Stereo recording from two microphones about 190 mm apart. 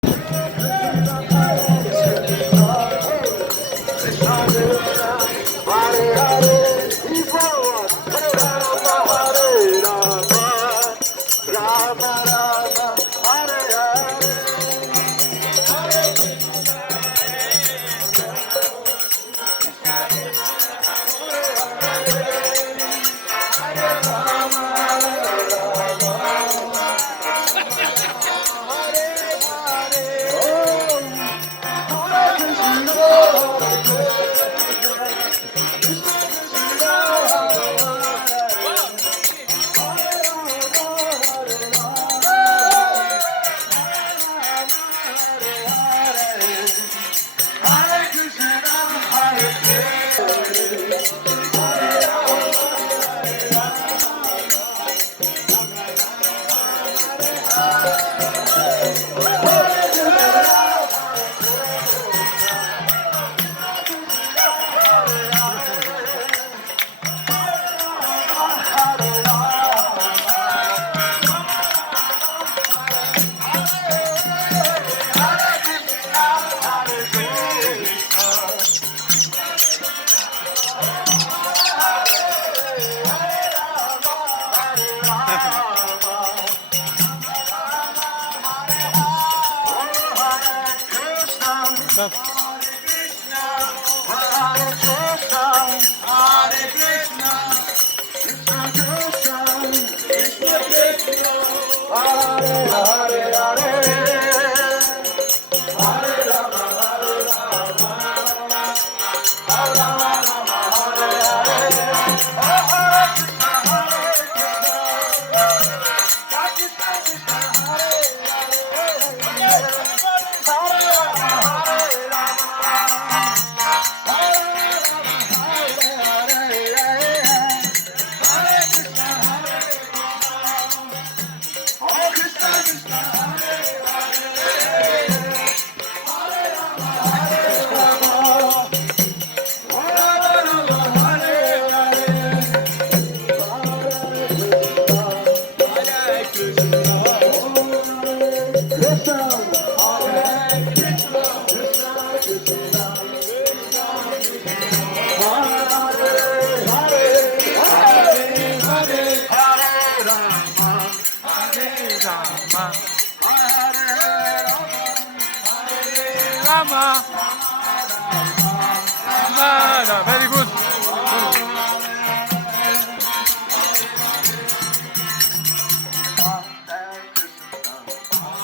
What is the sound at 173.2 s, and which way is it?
Music, 55° left (ahead or behind).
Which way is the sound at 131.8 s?
60° right (ahead or behind).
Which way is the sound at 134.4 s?
55° right (ahead or behind).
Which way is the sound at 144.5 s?
65° left (ahead or behind).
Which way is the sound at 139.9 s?
65° left (ahead or behind).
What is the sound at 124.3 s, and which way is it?
Music, 60° right (ahead or behind).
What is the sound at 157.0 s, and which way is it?
Music, 60° left (ahead or behind).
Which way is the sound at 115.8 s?
10° left (ahead or behind).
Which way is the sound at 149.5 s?
65° left (ahead or behind).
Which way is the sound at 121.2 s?
10° left (ahead or behind).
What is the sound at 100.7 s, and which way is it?
Music, 50° right (ahead or behind).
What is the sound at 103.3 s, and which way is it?
Music, 5° right (ahead or behind).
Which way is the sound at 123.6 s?
15° right (ahead or behind).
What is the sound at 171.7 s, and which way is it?
Music, 40° left (ahead or behind).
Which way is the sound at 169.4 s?
10° right (ahead or behind).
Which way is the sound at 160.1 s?
50° left (ahead or behind).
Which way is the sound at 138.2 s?
65° left (ahead or behind).